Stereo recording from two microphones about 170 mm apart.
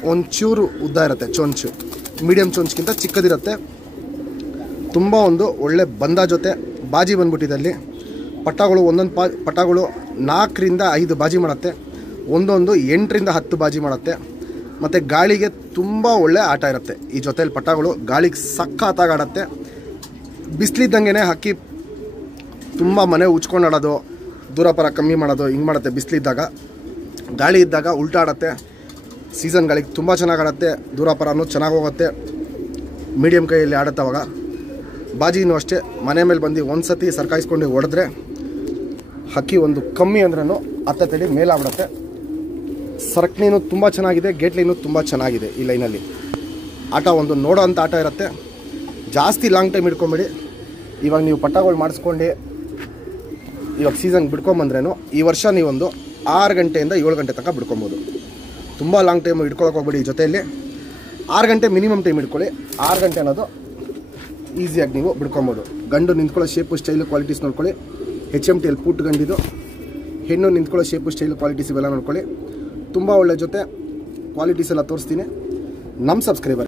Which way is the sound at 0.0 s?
Centre (ahead or behind).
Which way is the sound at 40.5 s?
30° right (ahead or behind).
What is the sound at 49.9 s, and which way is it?
A man's voice, 10° right (ahead or behind).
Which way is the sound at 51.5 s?
20° right (ahead or behind).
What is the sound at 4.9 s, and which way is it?
A man's voice, centre (ahead or behind).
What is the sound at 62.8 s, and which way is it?
Speech, 25° right (ahead or behind).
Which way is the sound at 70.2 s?
Centre (ahead or behind).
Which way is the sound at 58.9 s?
Centre (ahead or behind).